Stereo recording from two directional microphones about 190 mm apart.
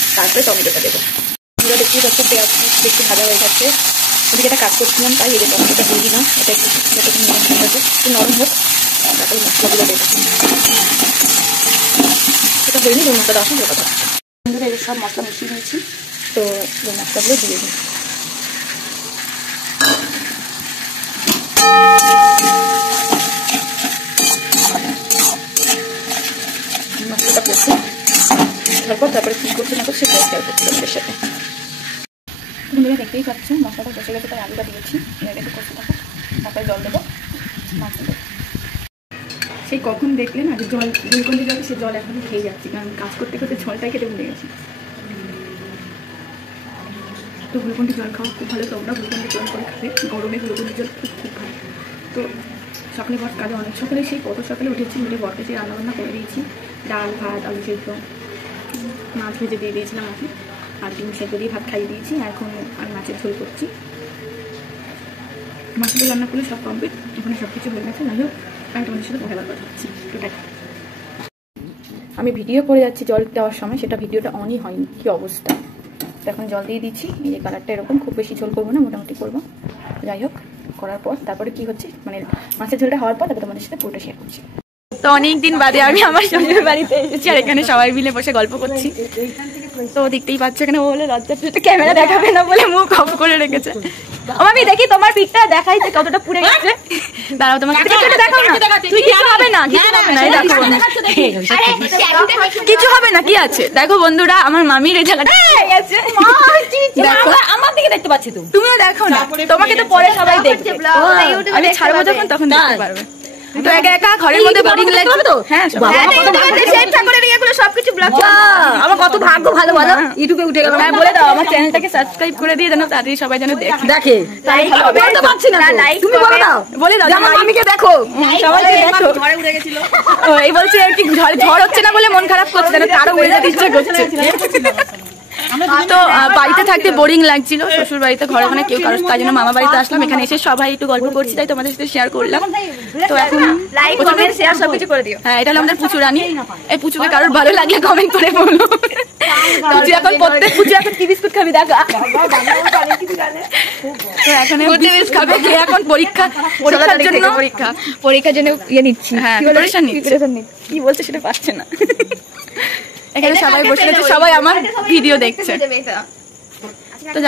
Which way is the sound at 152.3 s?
20° right (ahead or behind).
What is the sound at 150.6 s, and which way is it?
Speech, 10° right (ahead or behind).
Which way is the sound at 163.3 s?
25° left (ahead or behind).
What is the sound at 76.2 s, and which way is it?
Speech, 10° right (ahead or behind).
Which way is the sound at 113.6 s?
10° left (ahead or behind).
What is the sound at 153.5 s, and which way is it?
A woman's voice, 5° left (ahead or behind).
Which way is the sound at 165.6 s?
15° left (ahead or behind).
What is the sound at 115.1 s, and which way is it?
Speech, 20° right (ahead or behind).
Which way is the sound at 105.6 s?
10° left (ahead or behind).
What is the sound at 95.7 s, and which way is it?
A woman's voice, 5° right (ahead or behind).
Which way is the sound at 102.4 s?
15° right (ahead or behind).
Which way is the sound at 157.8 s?
40° right (ahead or behind).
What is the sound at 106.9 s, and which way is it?
A woman's voice, 15° left (ahead or behind).